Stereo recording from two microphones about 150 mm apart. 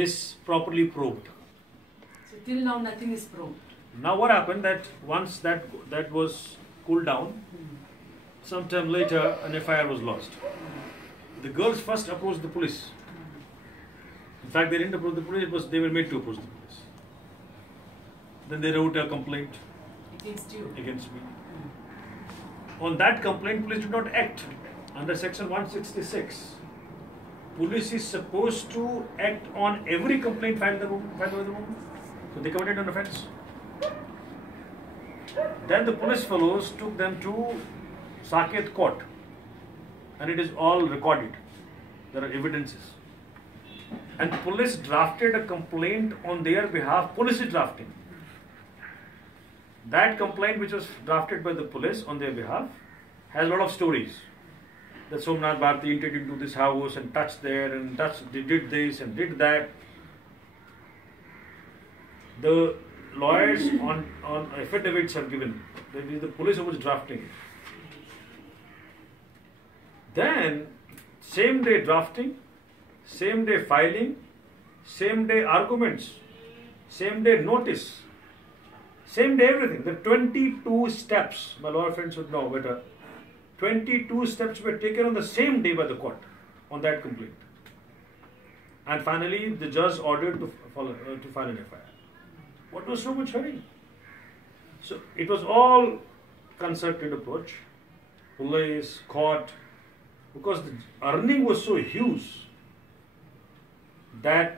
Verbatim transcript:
is properly probed. So till now nothing is probed. Now what happened that once that that was cooled down, mm-hmm. sometime later an F I R was lodged. Mm-hmm. The girls first approached the police. Mm-hmm. In fact, they didn't approach the police, it was they were made to approach the police. Then they wrote a complaint against you. Against me. Mm-hmm. On that complaint, police did not act. Under section one sixty-six, police is supposed to act on every complaint filed by the woman. So they committed an offence. Then the police fellows took them to Saket court, and it is all recorded. There are evidences. And police drafted a complaint on their behalf. Police is drafting. That complaint, which was drafted by the police on their behalf, has a lot of stories. That Somnath Bharti entered into this house and touched there and touched, they did this and did that. The lawyers on, on affidavits are given. That is the police who was drafting it. Then, same day drafting, same day filing, same day arguments, same day notice, same day everything. There are twenty-two steps, my lawyer friends would know better. twenty-two steps were taken on the same day by the court on that complaint. And finally, the judge ordered to, follow, uh, to file an F I R. What was so much hurry? So it was all concerted approach, police, court, because the earning was so huge that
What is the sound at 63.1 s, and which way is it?
Speech, 10° left (ahead or behind).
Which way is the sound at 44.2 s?
10° left (ahead or behind).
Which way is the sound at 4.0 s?
10° left (ahead or behind).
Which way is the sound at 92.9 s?
15° left (ahead or behind).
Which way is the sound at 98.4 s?
20° left (ahead or behind).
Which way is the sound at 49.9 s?
10° left (ahead or behind).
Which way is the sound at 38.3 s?
10° left (ahead or behind).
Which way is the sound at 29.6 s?
5° left (ahead or behind).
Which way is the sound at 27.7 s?
5° left (ahead or behind).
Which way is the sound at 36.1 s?
15° left (ahead or behind).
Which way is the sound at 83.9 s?
15° left (ahead or behind).